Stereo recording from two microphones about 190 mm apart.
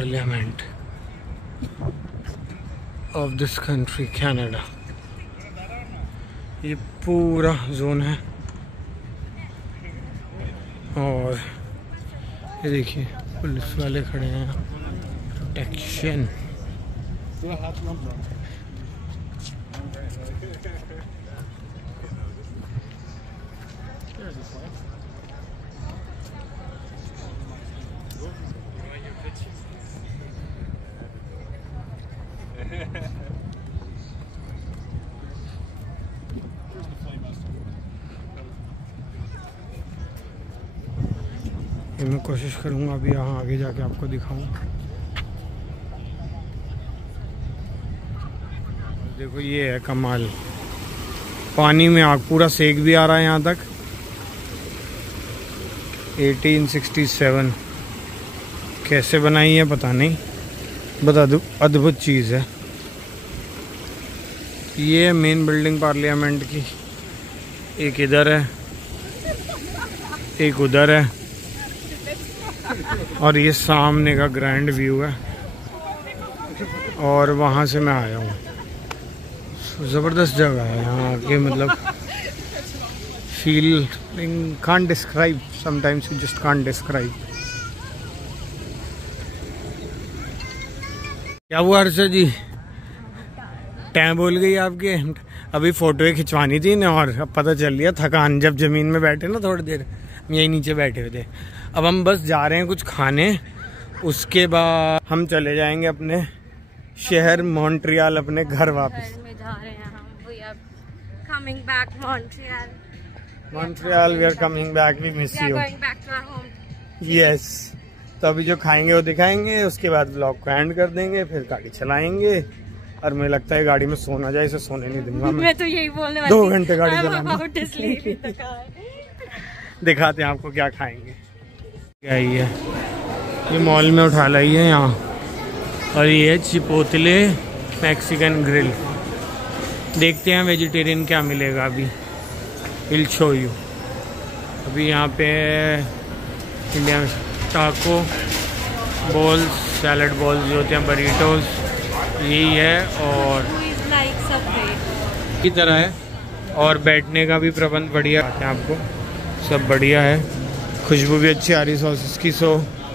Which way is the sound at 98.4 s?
15° right (ahead or behind).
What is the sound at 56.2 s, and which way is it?
Speech, 10° right (ahead or behind).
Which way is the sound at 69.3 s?
55° right (ahead or behind).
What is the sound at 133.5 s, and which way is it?
A man's voice, 25° right (ahead or behind).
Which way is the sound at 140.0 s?
5° right (ahead or behind).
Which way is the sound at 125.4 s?
5° left (ahead or behind).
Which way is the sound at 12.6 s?
5° right (ahead or behind).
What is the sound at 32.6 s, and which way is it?
Vehicle, centre (ahead or behind).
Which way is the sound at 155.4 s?
30° right (ahead or behind).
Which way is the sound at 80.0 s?
5° left (ahead or behind).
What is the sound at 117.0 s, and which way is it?
A man's voice, 20° right (ahead or behind).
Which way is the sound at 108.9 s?
5° left (ahead or behind).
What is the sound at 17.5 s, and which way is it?
Speech, 40° right (ahead or behind).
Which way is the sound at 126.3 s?
20° right (ahead or behind).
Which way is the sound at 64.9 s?
10° right (ahead or behind).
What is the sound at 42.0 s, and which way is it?
Speech, 5° right (ahead or behind).